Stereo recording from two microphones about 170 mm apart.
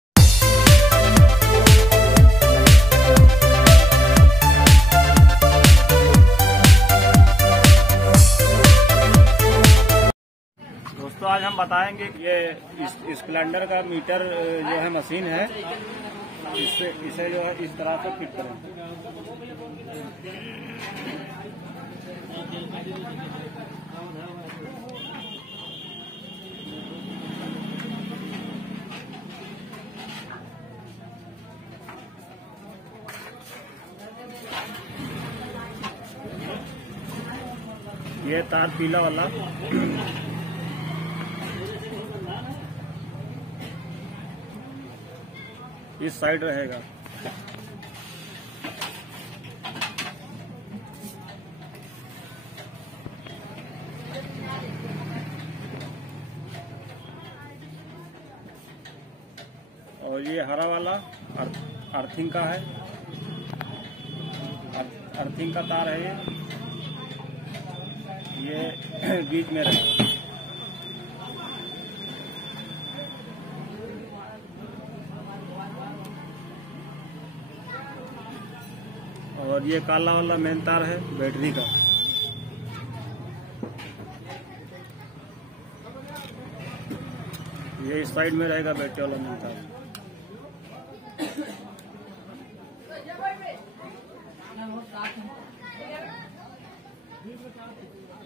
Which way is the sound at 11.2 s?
5° left (ahead or behind).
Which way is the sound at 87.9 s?
90° right.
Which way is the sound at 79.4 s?
90° right.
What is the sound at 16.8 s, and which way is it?
Speech, 50° right (ahead or behind).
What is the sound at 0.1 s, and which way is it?
Music, centre (ahead or behind).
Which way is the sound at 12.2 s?
90° right.